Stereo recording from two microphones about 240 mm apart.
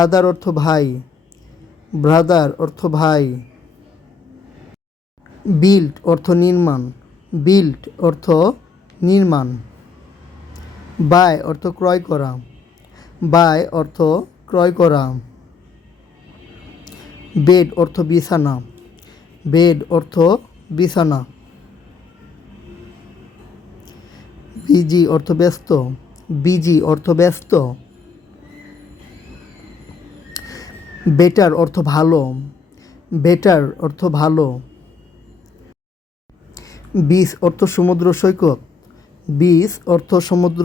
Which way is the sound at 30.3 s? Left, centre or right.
Centre.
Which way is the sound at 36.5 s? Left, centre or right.
Centre.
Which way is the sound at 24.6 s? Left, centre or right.
Centre.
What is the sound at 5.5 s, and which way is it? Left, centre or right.
Speech, centre.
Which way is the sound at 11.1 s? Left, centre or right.
Centre.